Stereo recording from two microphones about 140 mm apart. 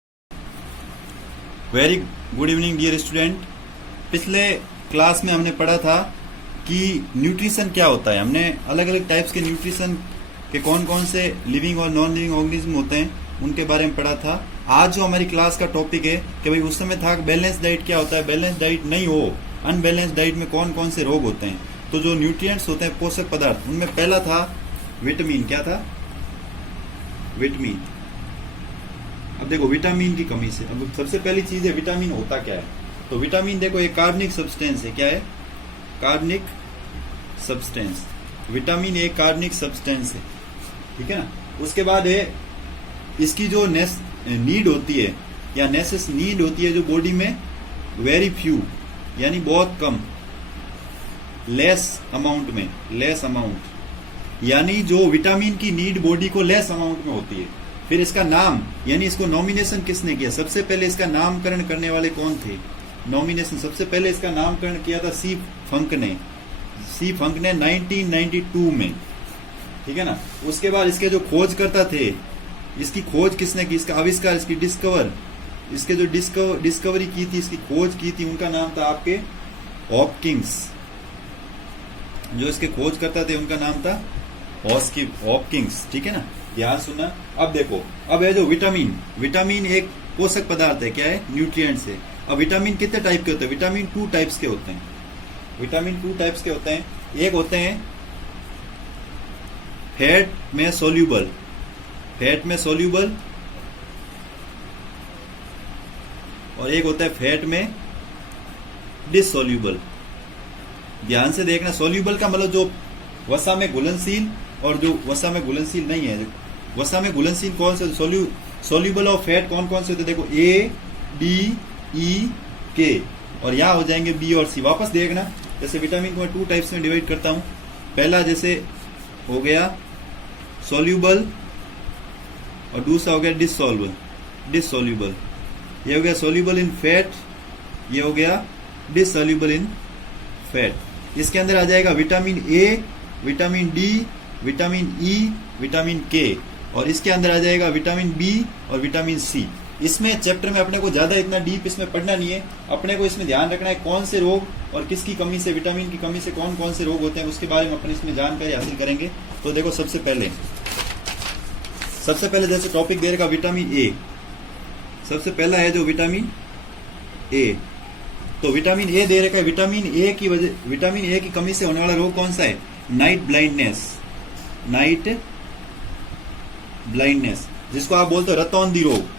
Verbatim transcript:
Very good evening dear student. पिछले class में हमने पढ़ा था कि न्यूट्रिशन क्या होता है। हमने अलग अलग टाइप्स के न्यूट्रिशन के कौन कौन से लिविंग और नॉन लिविंग ऑर्गेनिज्म होते हैं उनके बारे में पढ़ा था। आज जो हमारी क्लास का टॉपिक है कि भाई उस समय था बैलेंस डाइट क्या होता है, बैलेंस डाइट नहीं हो अनबैलेंस डाइट में कौन कौन से रोग होते हैं। तो जो न्यूट्रिएंट्स होते हैं पोषक पदार्थ, उनमें पहला था विटामिन। क्या था? विटामिन। अब देखो विटामिन की कमी से, अब सबसे पहली चीज है विटामिन होता क्या है। तो विटामिन देखो एक कार्बनिक सब्सटेंस है। क्या है? कार्बनिक सब्सटेंस। विटामिन एक कार्बनिक सब्सटेंस है, ठीक है ना। उसके बाद है इसकी जो नेस नीड होती है या नेसेस नीड होती है जो बॉडी में, वेरी फ्यू यानी बहुत कम, लेस अमाउंट में, लेस अमाउंट यानी जो विटामिन की नीड बॉडी को लेस अमाउंट में होती है। फिर इसका नाम यानी इसको नॉमिनेशन किसने किया? सबसे पहले इसका नामकरण करने वाले कौन थे? नॉमिनेशन सबसे पहले इसका नामकरण किया था सी फंक ने। सी फंक ने नाइनटीन नाइंटी टू में, ठीक है ना। उसके बाद इसके जो खोजकर्ता थे, इसकी खोज किसने की, इसका आविष्कार, इसकी डिस्कवर, इसके जो डिस्कवर डिस्कवरी की थी, इसकी खोज की थी, उनका नाम था आपके हॉपकिंस। जो इसके खोजकर्ता थे उनका नाम था हॉपकिंस, ठीक है ना। ध्यान सुनना। अब देखो, अब है जो विटामिन, विटामिन एक पोषक पदार्थ है। क्या है? न्यूट्रिएंट्स है। अब विटामिन कितने टाइप के होते हैं? विटामिन टू टाइप्स के होते हैं। विटामिन टू टाइप्स के होते हैं। एक होते हैं फैट में सोल्यूबल, फैट में सोल्यूबल, और एक होता है फैट में डिसोल्यूबल। ध्यान से देखना, सोल्यूबल का मतलब जो वसा में घुलनशील, और जो वसा में घुलनशील नहीं है। वसा में घुलनशील कौन से? सोल्यू सोल्यूबल और फैट कौन कौन से होते हैं? देखो ए, डी, ई, के, और यहां हो जाएंगे बी और सी। वापस देखना, जैसे विटामिन को मैं टू टाइप्स में डिवाइड करता हूं। पहला जैसे हो गया सोल्यूबल और दूसरा हो गया डिसोल्युबल, डिसोल्यूबल। ये हो गया सोल्यूबल इन फैट, ये हो गया डिसोल्यूबल इन फैट। इसके अंदर आ जाएगा vitamin A, vitamin D, vitamin E, vitamin के, और इसके अंदर आ जाएगा विटामिन बी और विटामिन सी। इसमें चैप्टर में अपने को ज्यादा इतना डीप इसमें पढ़ना नहीं है। अपने को इसमें ध्यान रखना है कौन से रोग और किसकी कमी से, विटामिन की कमी से कौन कौन से रोग होते हैं, उसके बारे में अपने इसमें जानकारी हासिल करेंगे। तो देखो सबसे पहले सबसे पहले जैसे टॉपिक दे रखा विटामिन ए। सबसे पहला है जो विटामिन ए। तो विटामिन ए दे रखा है। विटामिन ए की वजह विटामिन ए की कमी से होने वाला रोग कौन सा है? नाइट ब्लाइंडनेस, नाइट ब्लाइंडनेस, जिसको आप बोलते हो रतौंधी रोग।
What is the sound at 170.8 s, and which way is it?
Speech, 90° right.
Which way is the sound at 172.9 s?
90° right.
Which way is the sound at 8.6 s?
55° right (ahead or behind).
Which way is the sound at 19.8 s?
90° right.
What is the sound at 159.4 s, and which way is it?
Speech, 70° right (ahead or behind).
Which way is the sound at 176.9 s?
90° right.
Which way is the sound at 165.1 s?
60° right (ahead or behind).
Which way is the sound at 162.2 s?
60° right (ahead or behind).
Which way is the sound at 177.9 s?
80° right.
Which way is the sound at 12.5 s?
85° right.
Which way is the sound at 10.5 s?
85° right.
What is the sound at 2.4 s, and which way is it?
Speech, 50° right (ahead or behind).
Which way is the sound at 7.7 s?
85° right.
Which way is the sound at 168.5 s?
80° right.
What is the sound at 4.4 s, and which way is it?
Speech, 55° right (ahead or behind).